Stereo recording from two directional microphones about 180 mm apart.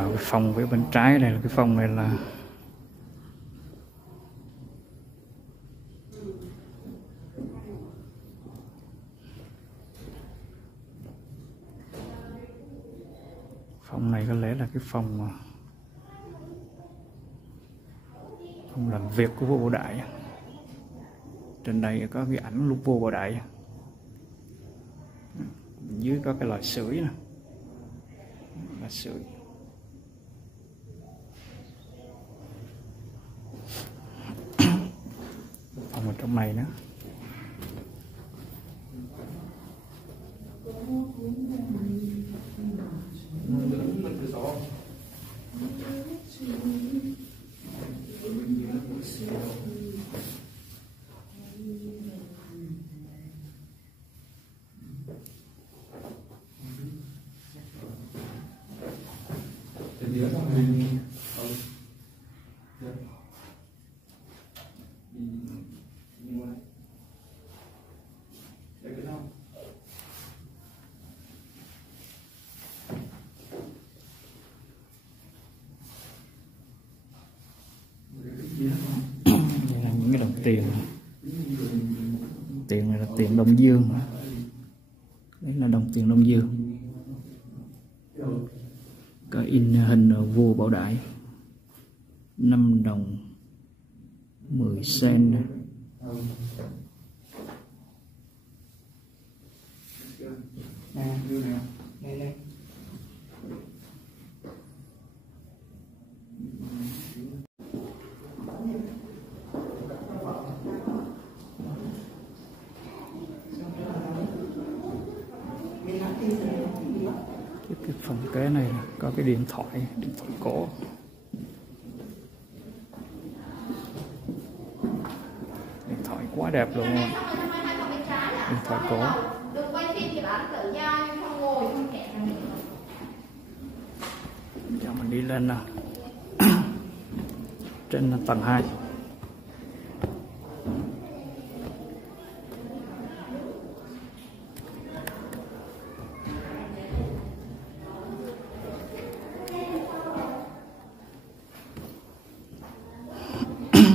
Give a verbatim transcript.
Cái phòng phía bên trái này là cái phòng này là phòng này có lẽ là cái phòng phòng làm việc của vua Bảo Đại. Trên đây có cái ảnh lúc vua Bảo Đại, dưới có cái lò sưởi nè, lò sưởi. Phòng ở trong này nữa. Đây là những cái đồng tiền. Tiền này là tiền Đông Dương. Đấy là đồng tiền Đông Dương. Có in hình vua Bảo Đại. năm đồng, mười sen. Cái phòng kế này có cái điện thoại, điện thoại cổ. Điện thoại quá đẹp luôn rồi. Điện thoại cổ. Giờ mình đi lên nào. Trên tầng hai.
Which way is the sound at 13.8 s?
5° left (ahead or behind).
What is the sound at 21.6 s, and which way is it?
Speech, centre (ahead or behind).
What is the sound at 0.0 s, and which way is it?
Speech, centre (ahead or behind).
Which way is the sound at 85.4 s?
20° left (ahead or behind).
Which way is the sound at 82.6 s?
15° left (ahead or behind).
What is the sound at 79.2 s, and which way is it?
Throat clearing, 30° left (ahead or behind).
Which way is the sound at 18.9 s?
Centre (ahead or behind).